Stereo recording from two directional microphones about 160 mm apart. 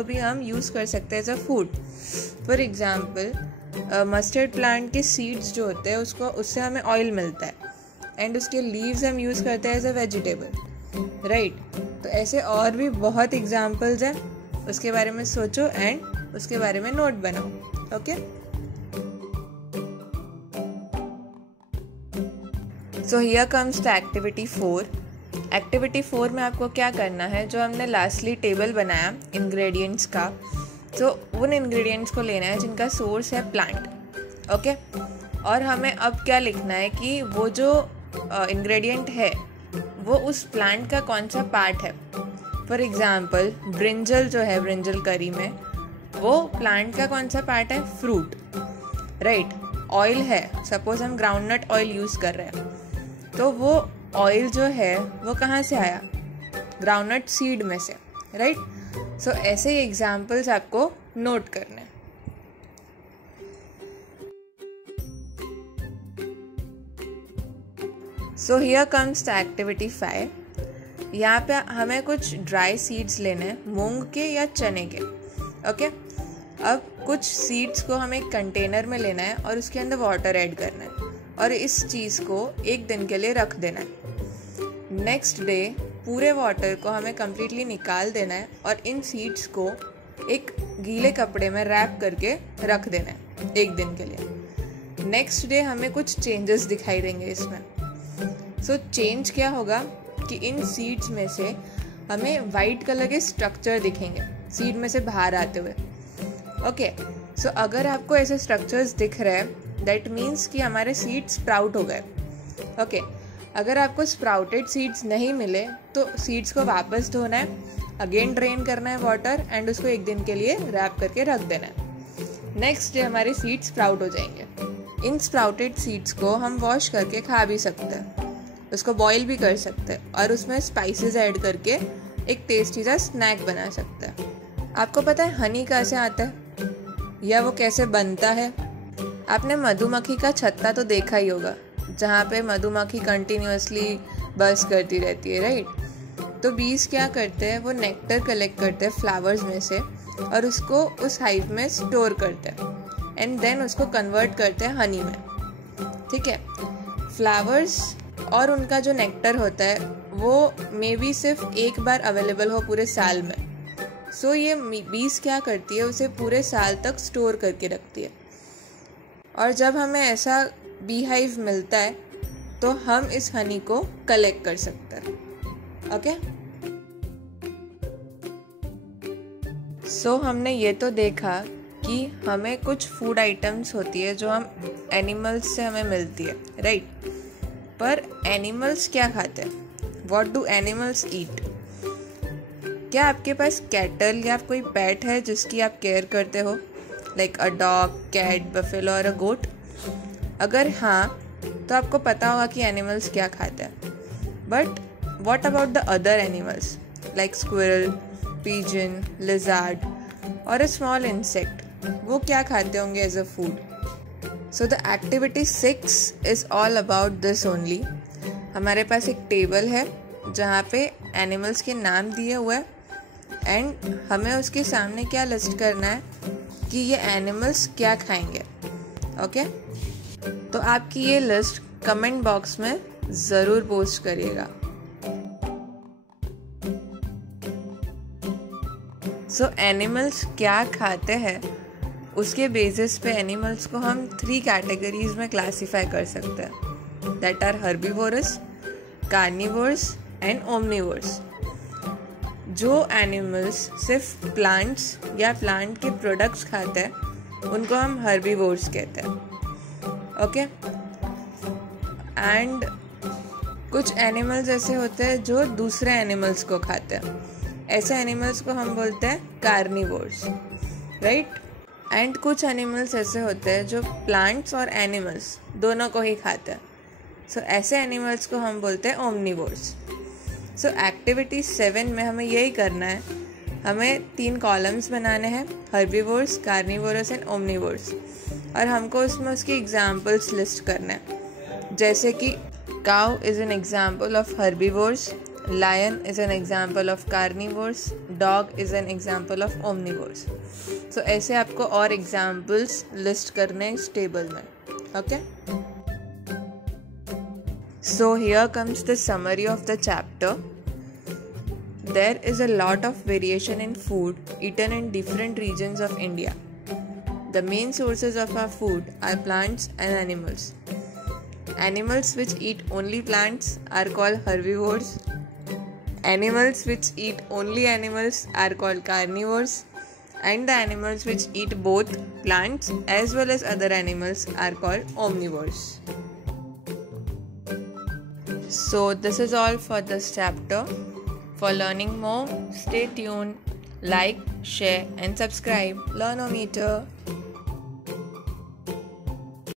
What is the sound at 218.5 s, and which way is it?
A woman's voice, 15° right (ahead or behind).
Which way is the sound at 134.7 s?
20° right (ahead or behind).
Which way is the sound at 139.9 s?
20° right (ahead or behind).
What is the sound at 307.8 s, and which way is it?
Speech, 10° right (ahead or behind).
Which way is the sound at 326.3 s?
10° right (ahead or behind).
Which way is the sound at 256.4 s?
15° right (ahead or behind).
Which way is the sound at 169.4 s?
25° right (ahead or behind).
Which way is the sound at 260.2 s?
10° right (ahead or behind).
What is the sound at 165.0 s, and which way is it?
A woman's voice, 25° right (ahead or behind).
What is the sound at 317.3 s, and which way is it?
A woman's voice, 20° right (ahead or behind).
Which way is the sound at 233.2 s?
15° right (ahead or behind).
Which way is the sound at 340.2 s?
15° right (ahead or behind).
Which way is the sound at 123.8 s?
25° right (ahead or behind).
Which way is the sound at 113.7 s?
20° right (ahead or behind).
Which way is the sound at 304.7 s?
30° right (ahead or behind).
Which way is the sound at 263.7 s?
20° right (ahead or behind).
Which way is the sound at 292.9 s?
15° right (ahead or behind).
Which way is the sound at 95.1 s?
20° right (ahead or behind).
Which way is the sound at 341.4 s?
Centre (ahead or behind).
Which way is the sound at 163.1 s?
30° right (ahead or behind).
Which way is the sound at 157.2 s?
25° right (ahead or behind).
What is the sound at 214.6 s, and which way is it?
A woman's voice, 25° right (ahead or behind).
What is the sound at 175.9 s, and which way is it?
A woman's voice, 30° right (ahead or behind).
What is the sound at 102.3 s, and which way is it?
A woman's voice, 20° right (ahead or behind).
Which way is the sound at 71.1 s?
10° right (ahead or behind).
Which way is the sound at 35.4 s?
10° right (ahead or behind).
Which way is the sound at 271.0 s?
20° right (ahead or behind).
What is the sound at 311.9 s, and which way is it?
Speech, 15° right (ahead or behind).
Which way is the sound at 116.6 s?
15° right (ahead or behind).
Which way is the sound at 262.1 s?
15° right (ahead or behind).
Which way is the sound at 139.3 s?
15° right (ahead or behind).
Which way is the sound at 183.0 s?
15° right (ahead or behind).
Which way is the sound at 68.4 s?
10° right (ahead or behind).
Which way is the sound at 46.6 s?
15° right (ahead or behind).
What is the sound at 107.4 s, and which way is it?
Speech, 15° right (ahead or behind).